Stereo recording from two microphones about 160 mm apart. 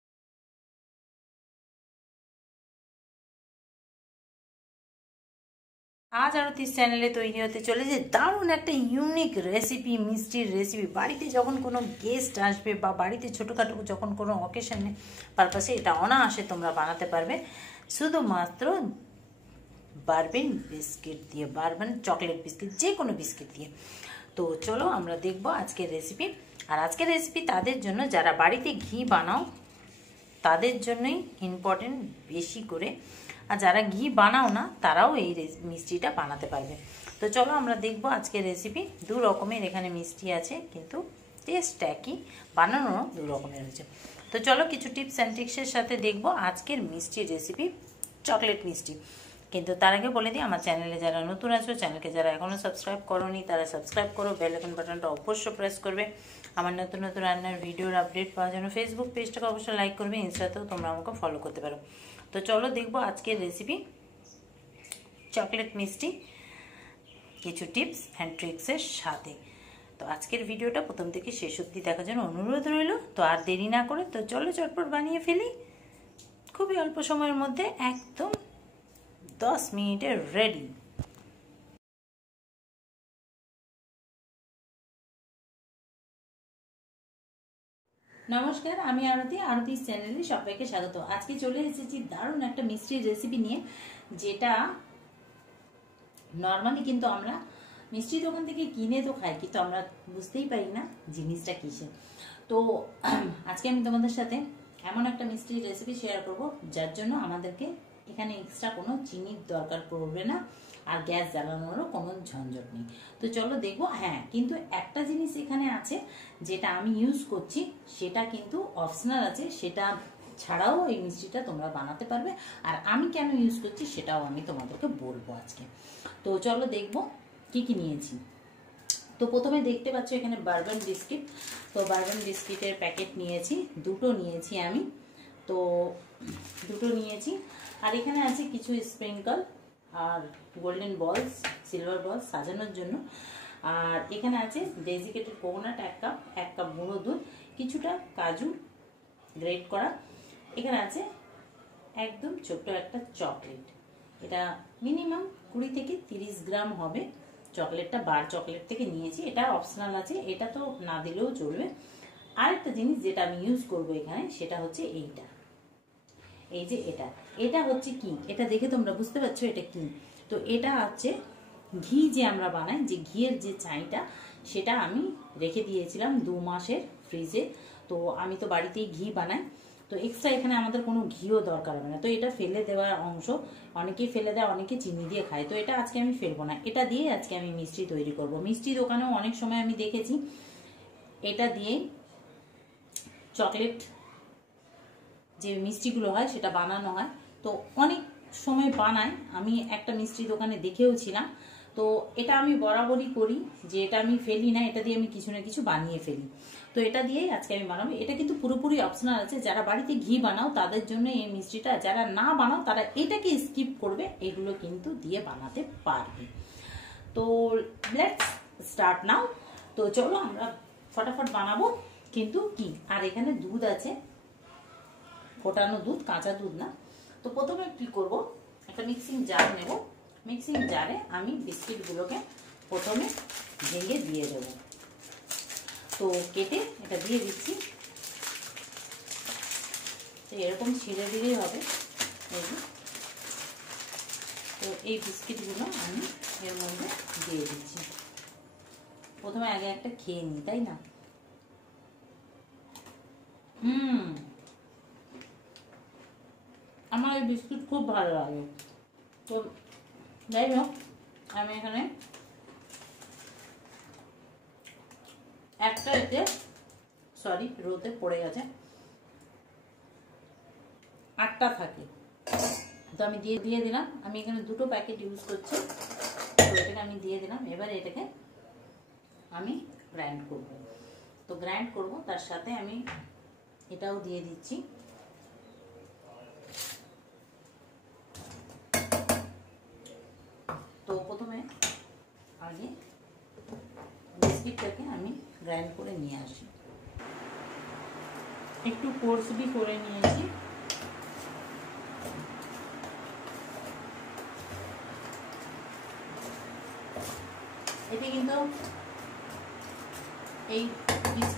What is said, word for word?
आज आरतीस चैनेले तैरी होते चले जे दारुण एक यूनिक रेसिपि मिष्टिर रेसिपि बाड़ीते जखन कोनो गेस्ट आसबे बा बाड़ीते छोटोखाटो जखन कोनो अकेशन पारपासे एटा अनायासे तोमरा बानाते पारबे शुधुमात्र बारबिन बिस्किट दिए बारबिन चकलेट बिस्किट जे कोनो बिस्किट दिए। तो चलो आमरा देखबो आजकेर रेसिपि। और आजकेर रेसिपि तादेर जोन्नो जारा बाड़ीते घी बानाओ तादेर जोन्नोई इम्पोर्टेंट बेशी करे और जरा घी बनाओ ना ताराओ ये मिष्टिटा बानाते पारबे। तो चलो आमरा देखबो आजकेर रेसिपि। दु रकमेर एखाने मिष्टि आछे किन्तु टेस्ट एकई बानानो दु रकमेर होयेछे। तो चलो किछु टिप्स एंड ट्रिक्सेर साथे देखबो आजकेर मिष्टिर रेसिपि चकलेट मिष्टि। किन्तु तार आगे बोले दी आमार चैनेले जारा नतुन आछो चैनेलके जारा एखोनो सबस्क्राइब करोनी तारा सबस्क्राइब करो, बेल आइकन बाटनटा अवश्य प्रेस करबे। आमार नतुन नतुन रान्नार भिडियोर आपडेट पाওয়ার জন্য फेसबुक पेजटाके अवश्य लाइक करबे, इन्स्टातेও तोमरा आमाके फलो करते पारो। तो चलो देखबो आजकेर रेसिपि चकलेट मिष्टि किछु टिप्स एंड ट्रिक्सेर साथे। तो आजकेर भिडियोटा प्रथम थेके शेष अब्दि देखार जন্য अनुरोध रइलो। तो आर देरी ना करे तो चलो चटपट बानिये फेली। खूबই अल्प समयेर मধ্যে एकदम दस मिनिटे रेडी। नमस्कार, आमी आरती आरतीस चैनेले सबाइके स्वागत। आज के चले एसेछि दारुण एक मिष्टिर रेसिपि निये जेटा नर्माली किन्तु आमरा मिष्टि दोकान थेके किने तो खाई किन्तु आमरा बुझतेई पारी ना जिनिसटा किसेर। तो आज के आमी तोमादेर साथे एमन एक मिष्टिर रेसिपि शेयर करब जार जोन्नो आमादेरके एखाने एक्सट्रा कोनो चिनिर दरकार पड़बे ना और गैस জ্বালানোরও কোনো ঝঞ্ঝট নেই। তো চলো দেখবো। হ্যাঁ, কিন্তু একটা জিনিস এখানে আছে যেটা আমি ইউজ করছি সেটা কিন্তু অপশনাল আছে, সেটা ছাড়াও এই মিষ্টিটা তোমরা বানাতে পারবে। আর আমি কেন ইউজ করছি সেটাও আমি তোমাদেরকে বলবো আজকে। তো চলো দেখবো কি কি নিয়েছি। তো প্রথমে দেখতে পাচ্ছ এখানে বারবন বিস্কিট। তো বারবন বিস্কিটের প্যাকেট নিয়েছি, দুটো নিয়েছি আমি। তো দুটো নিয়েছি। আর এখানে আছে কিছু স্প্রিঙ্কল আর গোল্ডেন বলস সিলভার বলস সাজানোর জন্য। আর এখানে আছে ডেজিকেটেড কোকোনাট এক কাপ, এক কাপ গুঁড়ো দুধ, কিছুটা কাজু গ্রেট করা। এখানে আছে একদম ছোট্ট একটা চকলেট, এটা মিনিমাম কুড়ি থেকে তিরিশ গ্রাম হবে। চকলেটটা বার চকলেট থেকে নিয়েছি, এটা অপশনাল আছে, এটা তো না দিলেও চলবে। আরেকটা জিনিস যেটা আমি ইউজ করবো এখানে সেটা হচ্ছে এইটা। এই যে এটা এটা হচ্ছে কিং, এটা দেখে তোমরা বুঝতে পারছো এটা কিং। তো এটা হচ্ছে ঘি যে আমরা বানাই, যে ঘিয়ের যে চাইটা সেটা আমি রেখে দিয়েছিলাম দু মাসের ফ্রিজে। তো আমি তো বাড়িতেই ঘি বানাই, তো এক্সট্রা এখানে আমাদের কোনো ঘিও দরকার হবে না। তো এটা ফেলে দেওয়ার অংশ, অনেকেই ফেলে দেয়, অনেকে চিনি দিয়ে খায়, তো এটা আজকে আমি ফেলবো না। এটা দিয়ে আজকে আমি মিষ্টি তৈরি করব। মিষ্টি দোকানেও অনেক সময় আমি দেখেছি এটা দিয়ে চকলেট যে মিষ্টিগুলো হয় সেটা বানানো হয়। তো অনেক সময় বানায়, আমি একটা মিষ্টি দোকানে দেখেও ছিলাম। তো এটা আমি বরাবরই করি যে এটা আমি ফেলি না, এটা দিয়ে আমি কিছু না কিছু বানিয়ে ফেলি। তো এটা দিয়েই আজকে আমি বানাবো। এটা কিন্তু পুরোপুরি অপশনাল আছে, যারা বাড়িতে ঘি বানাও তাদের জন্য এই মিষ্টিটা, যারা না বানাও তারা এটাকে স্কিপ করবে, এগুলো কিন্তু দিয়ে বানাতে পারবে। তো লেটস স্টার্ট নাও। তো চলো আমরা ফটাফট বানাবো। কিন্তু কি, আর এখানে দুধ আছে, ফোটানো দুধ, কাঁচা দুধ না। তো প্রথমে কি করব, একটা মিক্সিং জার নেব। মিক্সিং জারে আমি বিস্কিটগুলোকে প্রথমে ভেঙে দিয়ে দেব। তো কেটে এটা দিয়ে দিচ্ছি। তো এরকম ছিঁড়ে দিলেই হবে। তো এই বিস্কিটগুলো আমি এর মধ্যে দিয়ে দিচ্ছি। প্রথমে আগে একটা খেয়ে নিই, তাই না? হুম আমার এই বিস্কুট খুব ভালো লাগে। তো যাই হোক, আমি এখানে একটা এতে সরি রোতে পড়ে গেছে, আটটা থাকে, তো আমি দিয়ে দিয়ে দিলাম। আমি এখানে দুটো প্যাকেট ইউজ করছি, তো এটাকে আমি দিয়ে দিলাম। এবার এটাকে আমি গ্রাইন্ড করব। তো গ্রাইন্ড করব, তার সাথে আমি এটাও দিয়ে দিচ্ছি। তো প্রথমে আগে বিস্কিটটাকে আমি গ্রাইন্ড করে নিয়ে আসি, একটু কোর্সবি করে নিয়েছি। এতে কিন্তু এই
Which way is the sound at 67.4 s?
Centre (ahead or behind).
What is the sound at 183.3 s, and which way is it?
A woman's voice, 40° left (ahead or behind).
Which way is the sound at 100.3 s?
50° left (ahead or behind).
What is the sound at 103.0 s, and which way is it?
A woman's voice, 35° left (ahead or behind).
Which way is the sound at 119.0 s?
40° left (ahead or behind).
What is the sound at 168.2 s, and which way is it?
A woman's voice, 50° left (ahead or behind).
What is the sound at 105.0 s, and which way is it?
A woman's voice, 30° left (ahead or behind).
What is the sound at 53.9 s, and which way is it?
A woman's voice, 25° left (ahead or behind).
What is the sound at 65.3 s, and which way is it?
A woman's voice, 5° right (ahead or behind).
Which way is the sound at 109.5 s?
40° left (ahead or behind).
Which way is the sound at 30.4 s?
Centre (ahead or behind).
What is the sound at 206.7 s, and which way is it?
A woman's voice, 50° left (ahead or behind).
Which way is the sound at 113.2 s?
45° left (ahead or behind).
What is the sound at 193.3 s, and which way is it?
A woman's voice, 40° left (ahead or behind).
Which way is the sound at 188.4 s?
55° left (ahead or behind).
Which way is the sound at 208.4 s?
40° left (ahead or behind).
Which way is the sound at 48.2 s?
15° left (ahead or behind).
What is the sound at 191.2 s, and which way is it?
A woman's voice, 40° left (ahead or behind).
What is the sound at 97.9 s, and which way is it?
A woman's voice, 30° left (ahead or behind).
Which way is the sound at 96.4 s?
45° left (ahead or behind).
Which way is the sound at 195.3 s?
40° left (ahead or behind).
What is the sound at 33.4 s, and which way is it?
A woman's voice, centre (ahead or behind).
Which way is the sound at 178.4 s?
40° left (ahead or behind).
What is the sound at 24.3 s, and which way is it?
A woman's voice, centre (ahead or behind).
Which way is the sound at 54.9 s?
Centre (ahead or behind).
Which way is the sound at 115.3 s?
30° left (ahead or behind).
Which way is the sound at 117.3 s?
35° left (ahead or behind).